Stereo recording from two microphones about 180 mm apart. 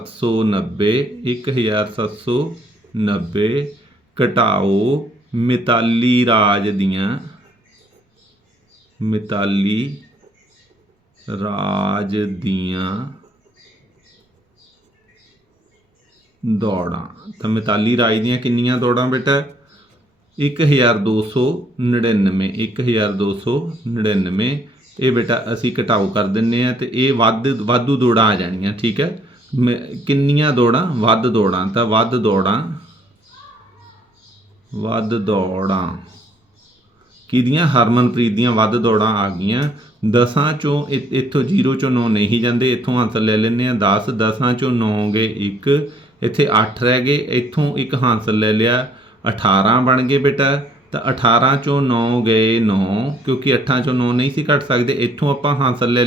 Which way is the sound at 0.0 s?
30° right (ahead or behind).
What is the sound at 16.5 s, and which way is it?
Speech, 25° right (ahead or behind).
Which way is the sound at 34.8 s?
30° right (ahead or behind).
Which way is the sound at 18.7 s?
25° right (ahead or behind).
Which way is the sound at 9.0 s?
25° right (ahead or behind).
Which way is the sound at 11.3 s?
30° right (ahead or behind).